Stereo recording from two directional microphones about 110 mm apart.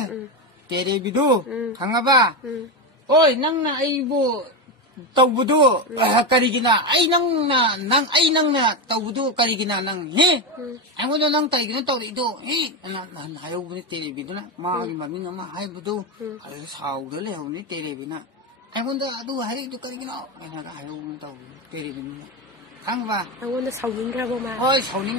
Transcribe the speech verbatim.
때리비도 강아봐 어이 낭나 아이고 taubudu karigina ay nang na nang ay nang na taubudu karigina nang he ay mo nang karigina tau ito he na na ayaw ni telebido na magi mami na ma ay budu ay sao de le ni telebina ay mo da adu hari du karigina ay na ayaw mo tau telebina kang ba ay mo da sao ning ra bo ma oi sao ning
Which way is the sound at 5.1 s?
45° right (ahead or behind).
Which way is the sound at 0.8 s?
40° right (ahead or behind).